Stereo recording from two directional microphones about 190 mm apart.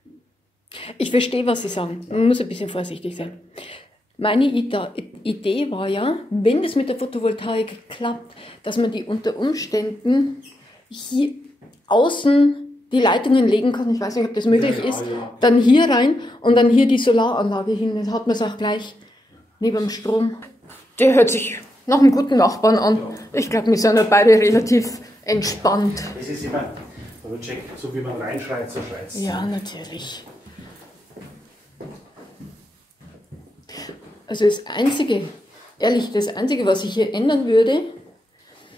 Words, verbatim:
Ich verstehe, was Sie sagen. Man muss ein bisschen vorsichtig sein. Meine Idee war ja, wenn das mit der Photovoltaik klappt, dass man die unter Umständen hier außen die Leitungen legen kann, ich weiß nicht, ob das möglich ja, ja, ist, ja. dann hier rein und dann hier die Solaranlage hin. Dann hat man es auch gleich neben dem Strom. Der hört sich nach einem guten Nachbarn an. Ja. Ich glaube, wir sind ja beide relativ entspannt. Es ist immer, aber check, so wie man reinschreit, so schreit es. Ja, natürlich. Also das Einzige, ehrlich, das Einzige, was ich hier ändern würde,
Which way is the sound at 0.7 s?
30° left (ahead or behind).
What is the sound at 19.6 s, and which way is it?
A woman's voice, 20° left (ahead or behind).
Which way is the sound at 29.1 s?
20° left (ahead or behind).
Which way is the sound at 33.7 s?
20° left (ahead or behind).